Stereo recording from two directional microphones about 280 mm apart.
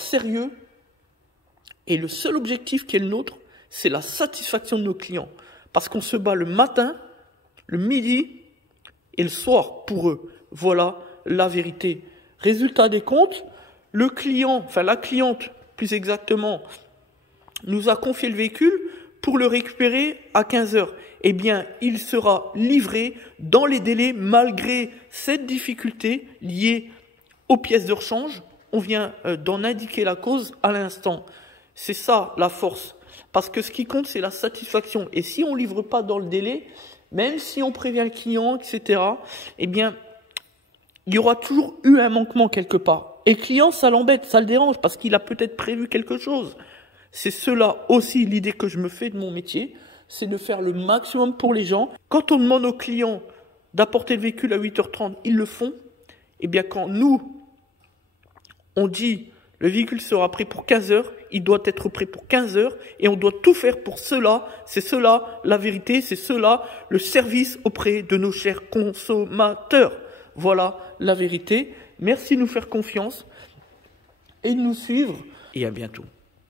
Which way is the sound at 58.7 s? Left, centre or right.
Centre.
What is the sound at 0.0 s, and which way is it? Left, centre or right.
A woman's voice, centre.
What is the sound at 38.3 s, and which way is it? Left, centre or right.
A man's voice, centre.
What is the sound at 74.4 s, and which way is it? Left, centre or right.
A man's voice, centre.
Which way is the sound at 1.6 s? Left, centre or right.
Centre.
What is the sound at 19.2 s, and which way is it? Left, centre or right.
A woman's voice, centre.